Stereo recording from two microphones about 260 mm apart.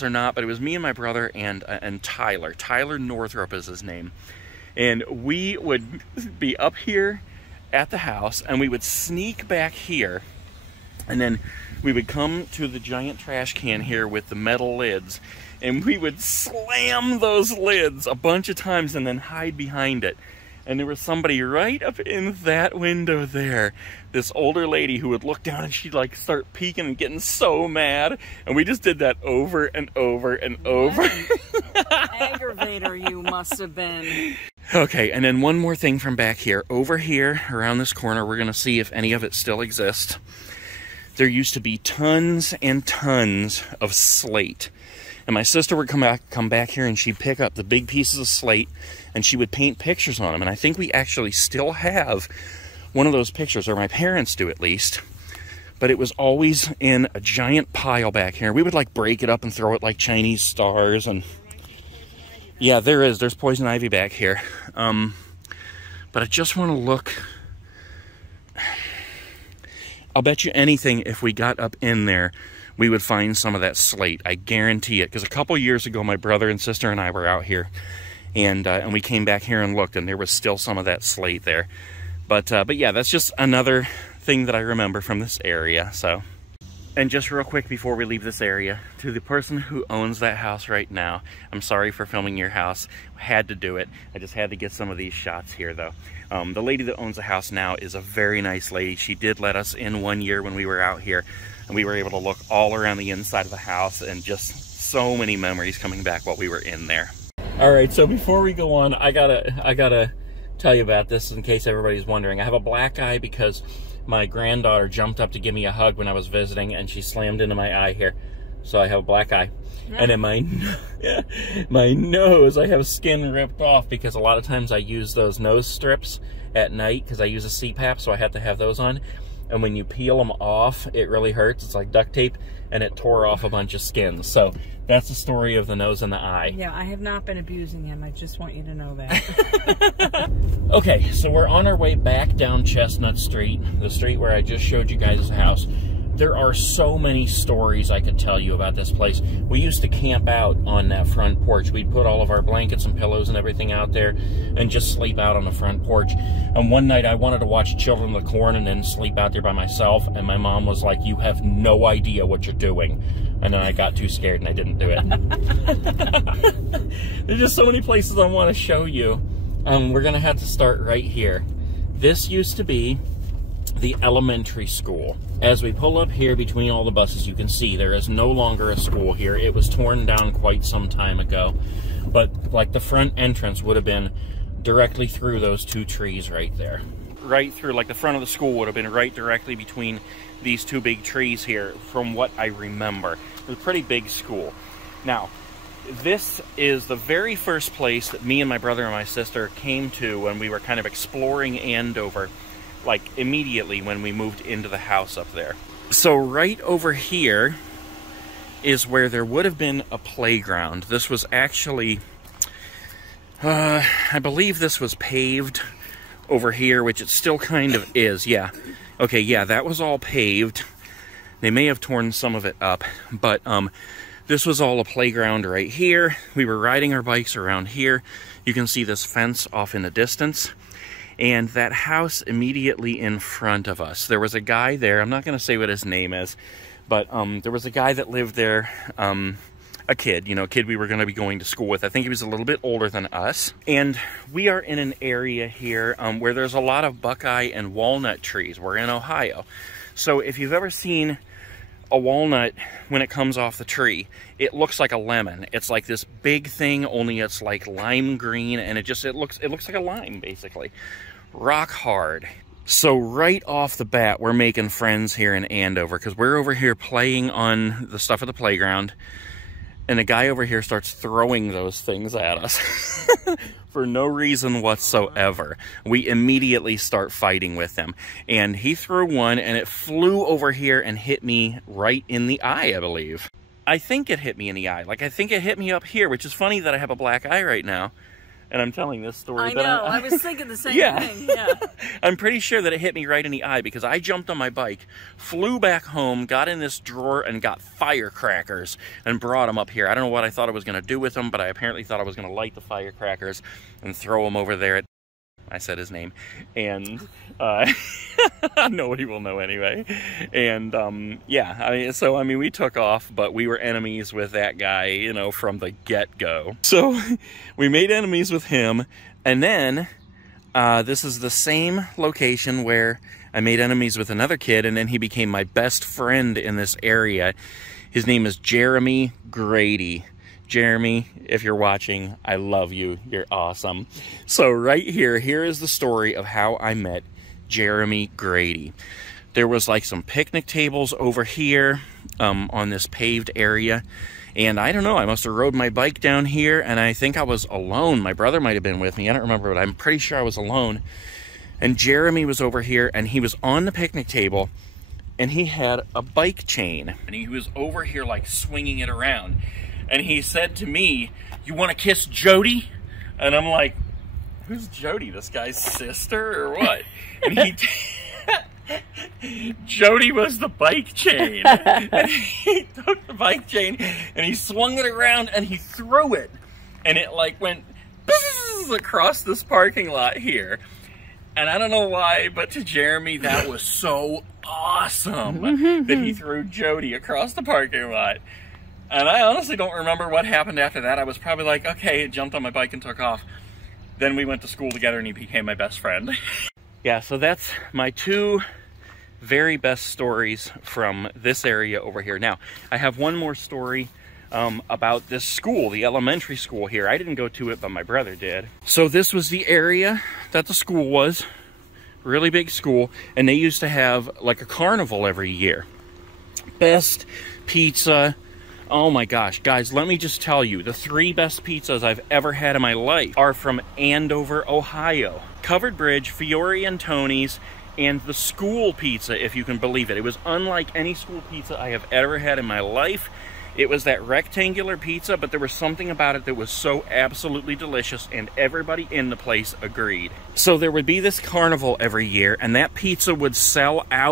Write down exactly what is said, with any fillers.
or not, but it was me and my brother and uh, and Tyler. Tyler Northrup is his name. And we would be up here at the house, and we would sneak back here, and then we would come to the giant trash can here with the metal lids, and we would slam those lids a bunch of times and then hide behind it. And there was somebody right up in that window there, this older lady who would look down and she'd like start peeking and getting so mad. And we just did that over and over and over. Aggravator you must have been. Okay, and then one more thing from back here. Over here, around this corner, we're going to see if any of it still exists. There used to be tons and tons of slate. And my sister would come back, come back here and she'd pick up the big pieces of slate and she would paint pictures on them. And I think we actually still have one of those pictures, or my parents do at least. But it was always in a giant pile back here. We would like break it up and throw it like Chinese stars. And yeah, there is. There's poison ivy back here. Um, but I just want to look. I'll bet you anything if we got up in there, we would find some of that slate. I guarantee it. Because a couple years ago, my brother and sister and I were out here. And uh, and we came back here and looked, and there was still some of that slate there. But, uh, but yeah, that's just another thing that I remember from this area. So, and just real quick before we leave this area, to the person who owns that house right now, I'm sorry for filming your house. I had to do it. I just had to get some of these shots here, though. Um, the lady that owns the house now is a very nice lady. She did let us in one year when we were out here. And we were able to look all around the inside of the house, and just so many memories coming back while we were in there. All right, so before we go on, I gotta, I gotta tell you about this in case everybody's wondering. I have a black eye because my granddaughter jumped up to give me a hug when I was visiting, and she slammed into my eye here. So I have a black eye. Yeah. And in my, my nose, I have skin ripped off because a lot of times I use those nose strips at night because I use a C PAP, so I have to have those on. And when you peel them off, it really hurts. It's like duct tape, and it tore off a bunch of skin. So that's the story of the nose and the eye. Yeah, I have not been abusing him. I just want you to know that. Okay, so we're on our way back down Chestnut Street, the street where I just showed you guys the house. There are so many stories I could tell you about this place. We used to camp out on that front porch. We'd put all of our blankets and pillows and everything out there and just sleep out on the front porch. And one night I wanted to watch Children of the Corn and then sleep out there by myself. And my mom was like, "You have no idea what you're doing." And then I got too scared and I didn't do it. There's just so many places I want to show you. Um, we're going to have to start right here. This used to be the elementary school. As we pull up here between all the buses, you can see there is no longer a school here. It was torn down quite some time ago. But like the front entrance would have been directly through those two trees right there. Right through, like the front of the school would have been right directly between these two big trees here, from what I remember. It was a pretty big school. Now, this is the very first place that me and my brother and my sister came to when we were kind of exploring Andover, like immediately when we moved into the house up there. So right over here is where there would have been a playground. This was actually, uh, I believe this was paved over here, which it still kind of is, yeah. Okay, yeah, that was all paved. They may have torn some of it up, but um, this was all a playground right here. We were riding our bikes around here. You can see this fence off in the distance. And that house immediately in front of us, there was a guy there. I'm not going to say what his name is, but um, there was a guy that lived there, um, a kid, you know, a kid we were going to be going to school with. I think he was a little bit older than us. And we are in an area here um, where there's a lot of buckeye and walnut trees. We're in Ohio. So if you've ever seen a walnut when it comes off the tree, it looks like a lemon. It's like this big thing, only it's like lime green, and it just, it looks, it looks like a lime, basically. Rock hard. So right off the bat, we're making friends here in Andover, because we're over here playing on the stuff at the playground, and a guy over here starts throwing those things at us for no reason whatsoever. We immediately start fighting with them. And he threw one, and it flew over here and hit me right in the eye, I believe. I think it hit me in the eye. Like, I think it hit me up here, which is funny that I have a black eye right now. And I'm telling this story. I know, I, I was thinking the same yeah. thing, yeah. I'm pretty sure that it hit me right in the eye, because I jumped on my bike, flew back home, got in this drawer, and got firecrackers and brought them up here. I don't know what I thought I was going to do with them, but I apparently thought I was going to light the firecrackers and throw them over there. At, I said his name, and uh, nobody will know anyway. And um, yeah, I mean, so I mean, we took off, but we were enemies with that guy, you know, from the get-go. So we made enemies with him, and then uh, this is the same location where I made enemies with another kid, and then he became my best friend in this area. His name is Jeremy Grady. Jeremy, if you're watching, I love you. You're awesome. So right here, here is the story of how I met Jeremy Grady. There was like some picnic tables over here um, on this paved area. And I don't know, I must have rode my bike down here, and I think I was alone. My brother might have been with me. I don't remember, but I'm pretty sure I was alone. And Jeremy was over here, and he was on the picnic table, and he had a bike chain. And he was over here like swinging it around. And he said to me, "You want to kiss Jody?" And I'm like, "Who's Jody? This guy's sister or what?" And he, Jody was the bike chain. And he took the bike chain and he swung it around and he threw it. And it like went across this parking lot here. And I don't know why, but to Jeremy, that was so awesome that he threw Jody across the parking lot. And I honestly don't remember what happened after that. I was probably like, okay, jumped on my bike and took off. Then we went to school together and he became my best friend. Yeah, so that's my two very best stories from this area over here. Now, I have one more story um, about this school, the elementary school here. I didn't go to it, but my brother did. So this was the area that the school was. Really big school. And they used to have like a carnival every year. Best pizza. Oh my gosh, guys, let me just tell you, the three best pizzas I've ever had in my life are from Andover, Ohio. Covered Bridge, Fiore and Tony's, and the school pizza, if you can believe it. It was unlike any school pizza I have ever had in my life. It was that rectangular pizza, but there was something about it that was so absolutely delicious, and everybody in the place agreed. So there would be this carnival every year, and that pizza would sell out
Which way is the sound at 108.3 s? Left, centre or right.
Left.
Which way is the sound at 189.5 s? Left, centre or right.
Centre.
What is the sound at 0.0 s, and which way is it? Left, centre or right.
Speech, centre.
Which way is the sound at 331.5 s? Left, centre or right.
Centre.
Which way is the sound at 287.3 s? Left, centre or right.
Centre.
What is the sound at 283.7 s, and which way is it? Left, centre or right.
Speech, centre.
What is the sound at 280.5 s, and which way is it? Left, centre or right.
Speech, centre.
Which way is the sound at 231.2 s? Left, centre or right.
Centre.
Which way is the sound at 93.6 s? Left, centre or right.
Centre.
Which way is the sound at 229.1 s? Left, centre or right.
Right.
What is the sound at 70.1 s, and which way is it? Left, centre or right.
Speech, left.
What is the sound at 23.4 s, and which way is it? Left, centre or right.
Speech, centre.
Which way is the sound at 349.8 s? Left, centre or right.
Centre.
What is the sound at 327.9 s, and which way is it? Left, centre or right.
Speech, centre.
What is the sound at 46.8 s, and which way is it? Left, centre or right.
Speech, centre.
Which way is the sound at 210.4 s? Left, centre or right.
Centre.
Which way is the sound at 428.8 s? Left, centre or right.
Centre.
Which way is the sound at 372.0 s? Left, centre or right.
Centre.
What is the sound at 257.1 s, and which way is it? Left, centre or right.
Speech, centre.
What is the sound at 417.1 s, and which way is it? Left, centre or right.
Speech, centre.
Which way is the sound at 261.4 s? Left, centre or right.
Centre.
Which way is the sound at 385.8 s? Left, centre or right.
Centre.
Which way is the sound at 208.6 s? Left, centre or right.
Centre.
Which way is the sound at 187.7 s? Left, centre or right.
Right.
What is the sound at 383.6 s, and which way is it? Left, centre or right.
A man's voice, centre.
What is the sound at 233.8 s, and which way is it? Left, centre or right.
Speech, centre.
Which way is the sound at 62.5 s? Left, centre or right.
Centre.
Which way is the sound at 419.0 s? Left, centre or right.
Centre.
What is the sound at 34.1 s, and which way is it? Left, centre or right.
Speech, centre.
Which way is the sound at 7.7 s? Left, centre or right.
Centre.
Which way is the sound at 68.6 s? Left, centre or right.
Centre.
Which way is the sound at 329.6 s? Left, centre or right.
Centre.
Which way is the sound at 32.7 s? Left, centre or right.
Centre.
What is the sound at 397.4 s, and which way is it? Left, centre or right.
Speech, centre.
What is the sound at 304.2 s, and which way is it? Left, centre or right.
Speech, centre.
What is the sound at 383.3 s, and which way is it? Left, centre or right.
A man's voice, centre.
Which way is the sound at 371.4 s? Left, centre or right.
Centre.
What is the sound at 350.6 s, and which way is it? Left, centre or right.
Speech, centre.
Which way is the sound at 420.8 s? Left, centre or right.
Centre.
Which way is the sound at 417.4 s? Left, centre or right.
Centre.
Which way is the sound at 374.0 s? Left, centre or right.
Centre.